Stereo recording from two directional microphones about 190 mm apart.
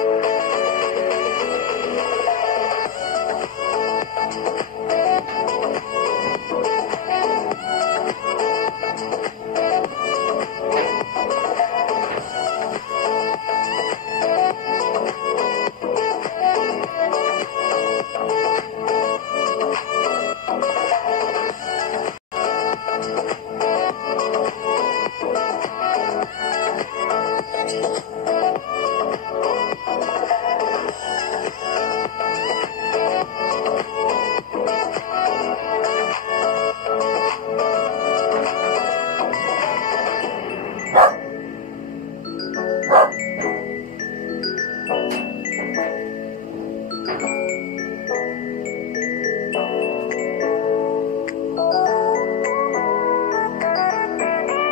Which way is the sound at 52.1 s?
40° left (ahead or behind).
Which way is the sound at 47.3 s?
35° left (ahead or behind).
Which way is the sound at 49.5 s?
30° left (ahead or behind).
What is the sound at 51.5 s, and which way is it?
Organ, 45° left (ahead or behind).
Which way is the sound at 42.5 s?
45° left (ahead or behind).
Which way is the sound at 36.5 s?
45° left (ahead or behind).